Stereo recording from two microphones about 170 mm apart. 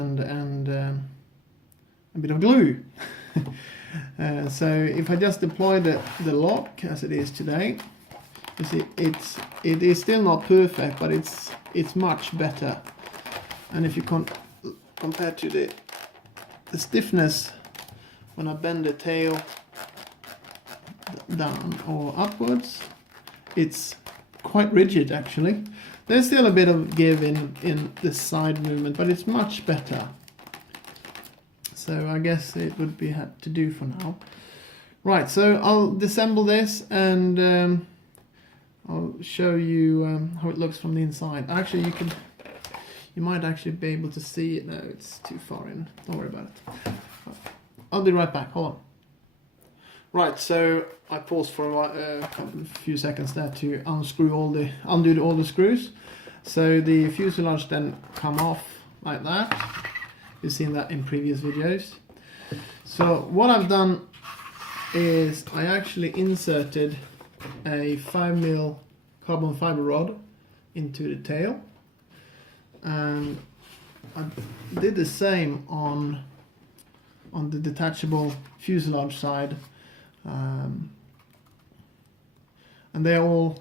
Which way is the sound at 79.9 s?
50° left (ahead or behind).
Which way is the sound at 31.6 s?
45° left (ahead or behind).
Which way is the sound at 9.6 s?
40° left (ahead or behind).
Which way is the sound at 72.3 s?
50° left (ahead or behind).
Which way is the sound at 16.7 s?
40° left (ahead or behind).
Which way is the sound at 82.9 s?
45° left (ahead or behind).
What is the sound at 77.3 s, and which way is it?
Speech, 50° left (ahead or behind).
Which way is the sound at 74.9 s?
50° left (ahead or behind).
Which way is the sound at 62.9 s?
50° left (ahead or behind).